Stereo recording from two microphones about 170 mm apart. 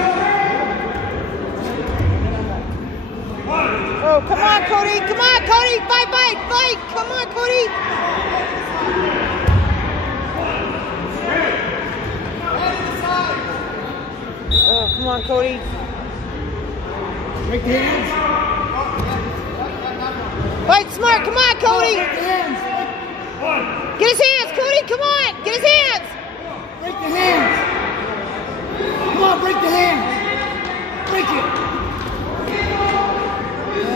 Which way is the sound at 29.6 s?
50° left (ahead or behind).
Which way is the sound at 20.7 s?
Centre (ahead or behind).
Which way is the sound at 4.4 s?
15° left (ahead or behind).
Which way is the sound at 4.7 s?
5° right (ahead or behind).